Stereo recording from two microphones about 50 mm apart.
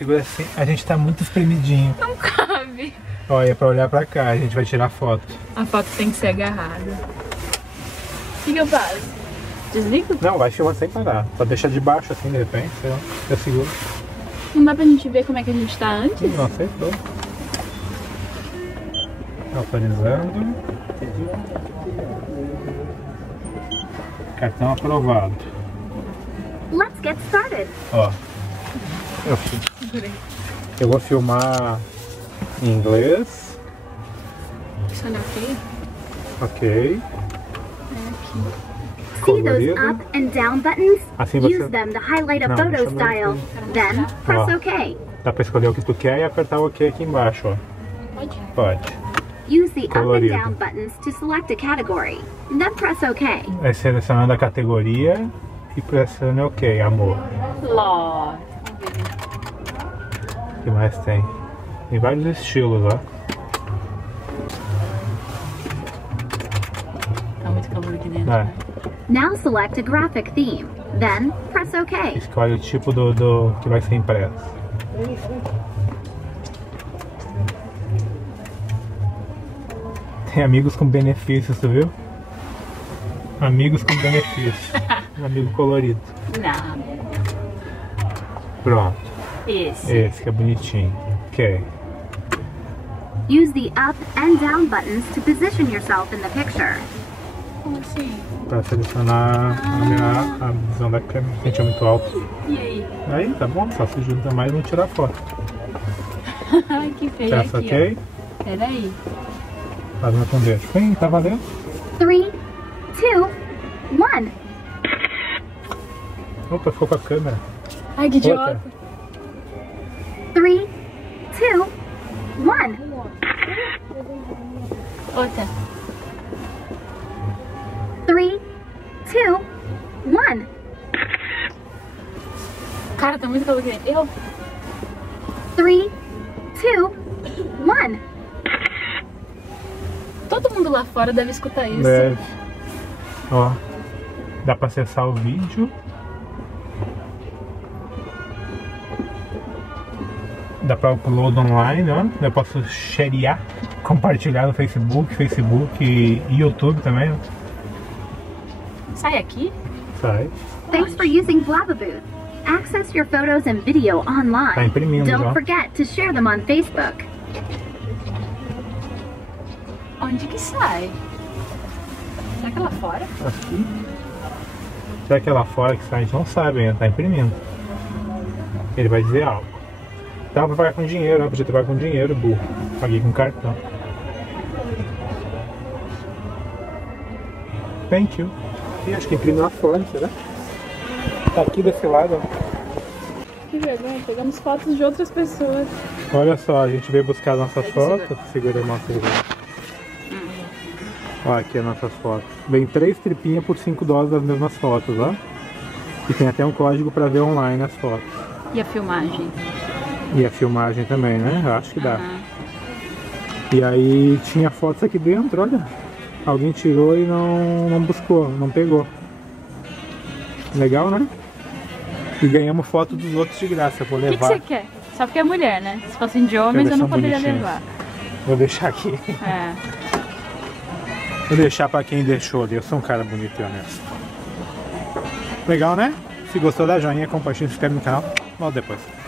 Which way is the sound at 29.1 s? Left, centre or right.
Centre.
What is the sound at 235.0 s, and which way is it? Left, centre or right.
Speech, centre.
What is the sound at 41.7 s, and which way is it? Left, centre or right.
A woman's voice, centre.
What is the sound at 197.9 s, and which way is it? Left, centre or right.
Speech, left.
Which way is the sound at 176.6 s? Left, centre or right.
Centre.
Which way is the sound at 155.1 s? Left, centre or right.
Centre.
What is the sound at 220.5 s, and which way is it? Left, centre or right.
Speech, centre.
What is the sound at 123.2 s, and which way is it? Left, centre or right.
Single-lens reflex camera, centre.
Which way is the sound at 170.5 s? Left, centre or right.
Centre.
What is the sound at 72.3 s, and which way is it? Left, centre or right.
Speech, centre.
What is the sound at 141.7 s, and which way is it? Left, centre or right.
Speech, left.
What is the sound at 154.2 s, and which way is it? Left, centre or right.
Speech, centre.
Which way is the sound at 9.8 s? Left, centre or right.
Right.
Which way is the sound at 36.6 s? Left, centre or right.
Left.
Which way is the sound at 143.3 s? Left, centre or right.
Left.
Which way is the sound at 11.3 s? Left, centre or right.
Right.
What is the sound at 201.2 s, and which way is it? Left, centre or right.
Speech, left.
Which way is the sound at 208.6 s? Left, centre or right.
Centre.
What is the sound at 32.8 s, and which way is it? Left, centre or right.
Speech, left.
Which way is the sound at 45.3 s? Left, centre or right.
Left.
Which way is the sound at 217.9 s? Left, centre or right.
Left.